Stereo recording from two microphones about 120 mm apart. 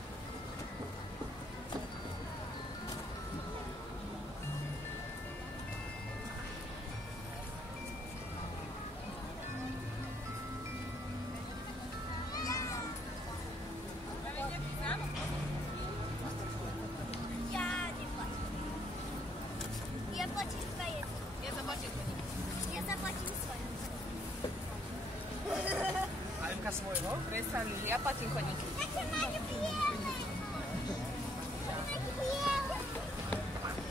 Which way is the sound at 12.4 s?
30° left (ahead or behind).